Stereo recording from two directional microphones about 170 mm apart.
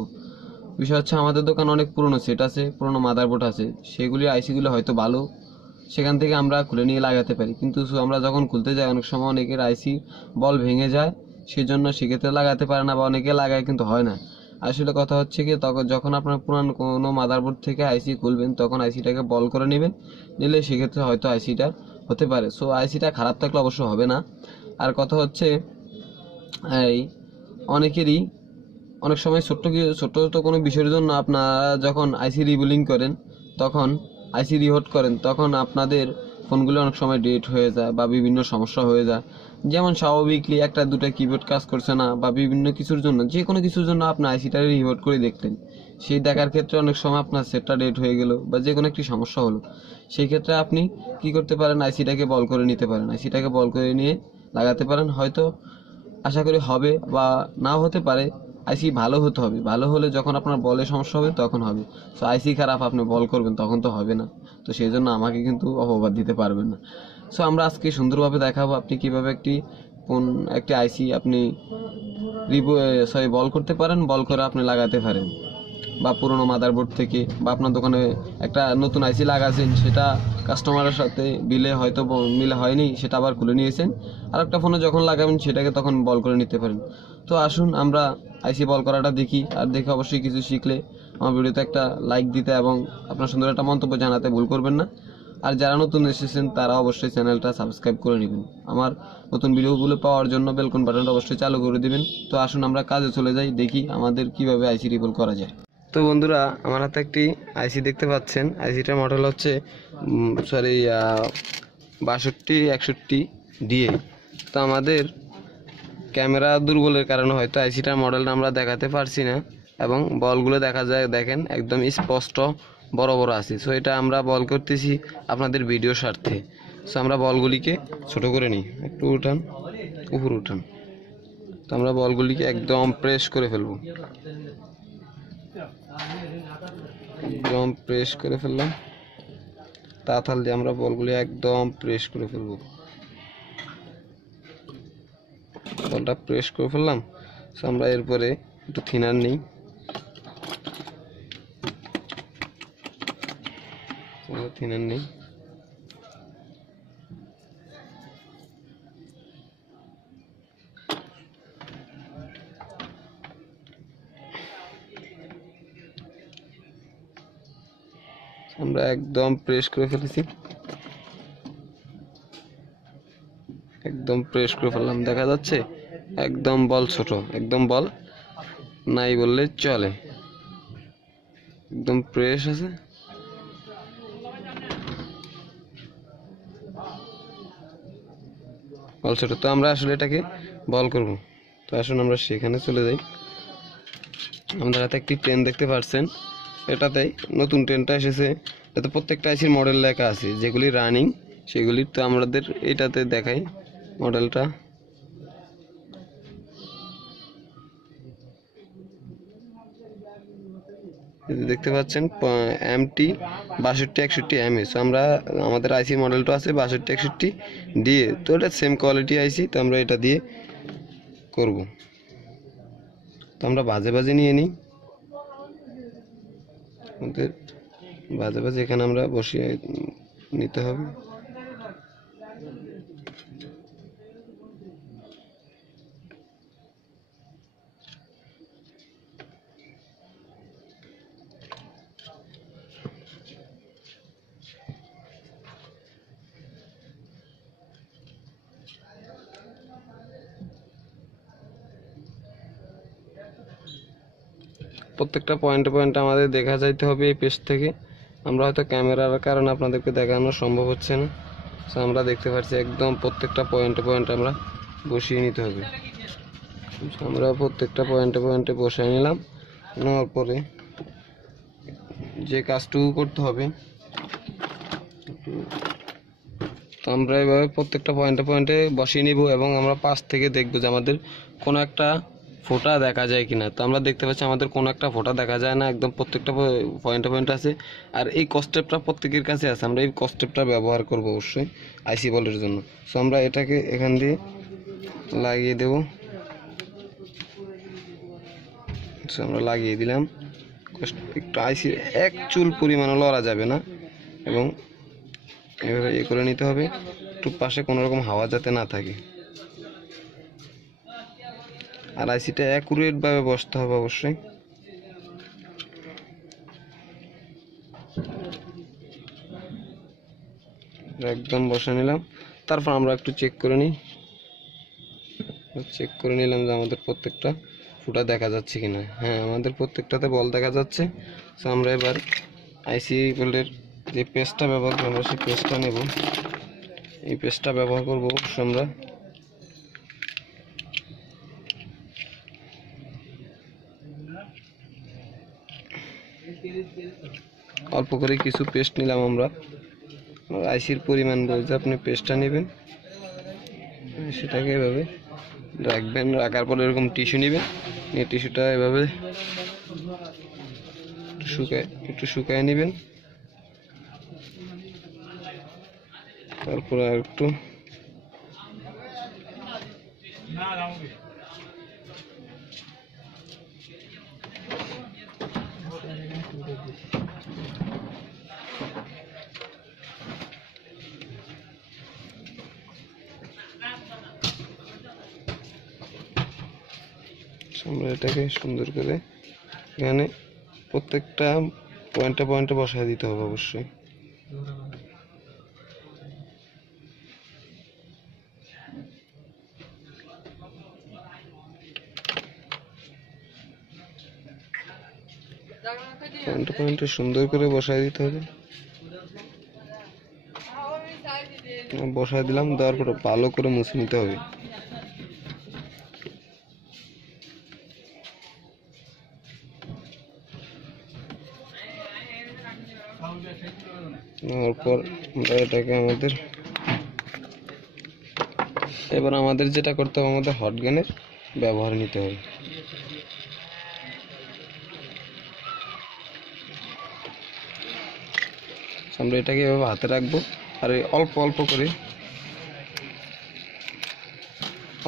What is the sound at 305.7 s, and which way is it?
Speech, 30° left (ahead or behind).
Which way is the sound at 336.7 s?
45° left (ahead or behind).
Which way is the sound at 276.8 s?
55° left (ahead or behind).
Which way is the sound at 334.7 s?
25° left (ahead or behind).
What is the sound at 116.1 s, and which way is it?
Speech, 40° left (ahead or behind).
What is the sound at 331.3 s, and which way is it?
Speech, 30° left (ahead or behind).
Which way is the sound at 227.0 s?
30° left (ahead or behind).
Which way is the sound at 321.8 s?
30° left (ahead or behind).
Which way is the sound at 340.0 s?
30° left (ahead or behind).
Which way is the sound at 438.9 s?
55° left (ahead or behind).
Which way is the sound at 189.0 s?
40° left (ahead or behind).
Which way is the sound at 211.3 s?
25° left (ahead or behind).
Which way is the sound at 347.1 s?
20° left (ahead or behind).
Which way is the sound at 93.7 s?
5° right (ahead or behind).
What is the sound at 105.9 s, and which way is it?
Speech, 15° left (ahead or behind).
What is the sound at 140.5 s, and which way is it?
Speech, 40° left (ahead or behind).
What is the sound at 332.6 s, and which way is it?
Speech, 35° left (ahead or behind).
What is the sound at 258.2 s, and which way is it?
Speech, 35° left (ahead or behind).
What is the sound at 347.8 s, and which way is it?
Speech, 30° left (ahead or behind).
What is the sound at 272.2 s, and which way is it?
Speech, 35° left (ahead or behind).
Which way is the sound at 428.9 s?
40° left (ahead or behind).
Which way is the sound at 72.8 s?
5° right (ahead or behind).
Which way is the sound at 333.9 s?
45° left (ahead or behind).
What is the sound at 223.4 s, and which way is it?
Speech, 50° left (ahead or behind).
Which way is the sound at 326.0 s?
55° left (ahead or behind).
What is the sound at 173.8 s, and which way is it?
A man's voice, 30° left (ahead or behind).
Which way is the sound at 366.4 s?
40° left (ahead or behind).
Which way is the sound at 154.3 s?
35° left (ahead or behind).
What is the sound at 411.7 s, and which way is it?
Speech, 35° left (ahead or behind).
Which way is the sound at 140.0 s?
40° left (ahead or behind).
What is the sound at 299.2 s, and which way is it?
A man's voice, 35° left (ahead or behind).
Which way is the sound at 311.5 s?
40° left (ahead or behind).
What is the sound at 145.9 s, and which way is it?
Speech, 35° left (ahead or behind).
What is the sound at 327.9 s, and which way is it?
Speech, 65° left (ahead or behind).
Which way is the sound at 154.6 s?
45° left (ahead or behind).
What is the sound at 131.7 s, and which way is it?
Speech, 30° left (ahead or behind).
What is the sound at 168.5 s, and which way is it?
Speech, 35° left (ahead or behind).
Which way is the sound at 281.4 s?
45° left (ahead or behind).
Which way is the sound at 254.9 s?
40° left (ahead or behind).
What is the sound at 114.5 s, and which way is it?
Speech, 25° left (ahead or behind).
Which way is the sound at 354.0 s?
40° left (ahead or behind).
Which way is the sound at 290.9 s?
60° left (ahead or behind).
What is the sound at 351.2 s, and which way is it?
Speech, 45° left (ahead or behind).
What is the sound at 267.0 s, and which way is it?
Speech, 35° left (ahead or behind).